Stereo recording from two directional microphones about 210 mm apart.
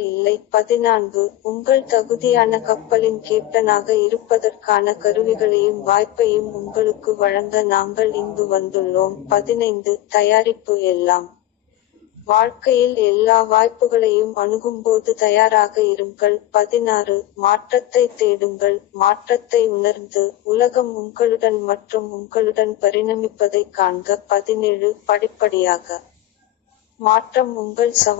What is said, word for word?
இல்லை. பதினான்கு உங்கள் தகுதியான கப்பலின் கேப்டனாக இருப்பதற்கான கருவிகளையும் வாய்ப்பையும் உங்களுக்கு வழங்க நாங்கள் இங்கு வந்துள்ளோம். பதினைந்து தயாரிப்பு எல்லாம். வாழ்க்கையில் எல்லா வாய்ப்புகளையும் அணுகும்போது தயாராக இருங்கள். பதினாறு மாற்றத்தை தேடுங்கள். மாற்றத்தை உணர்ந்து உலகம் உங்களுடன் மற்றும் உங்களுடன் பரிணமிப்பதை காண்க. பதினேழு படிப்படியாக மாற்றம் உங்கள் சவால்.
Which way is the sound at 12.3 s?
55° left (ahead or behind).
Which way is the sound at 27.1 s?
50° left (ahead or behind).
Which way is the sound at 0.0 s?
55° left (ahead or behind).